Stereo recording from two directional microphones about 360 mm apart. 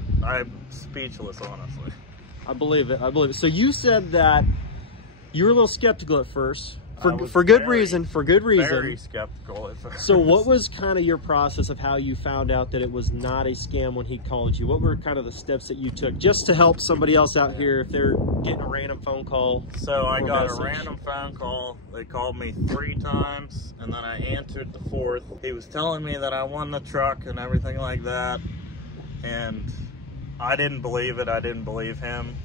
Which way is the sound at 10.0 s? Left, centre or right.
Centre.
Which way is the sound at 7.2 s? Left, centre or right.
Centre.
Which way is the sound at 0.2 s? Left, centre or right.
Centre.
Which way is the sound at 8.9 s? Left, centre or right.
Centre.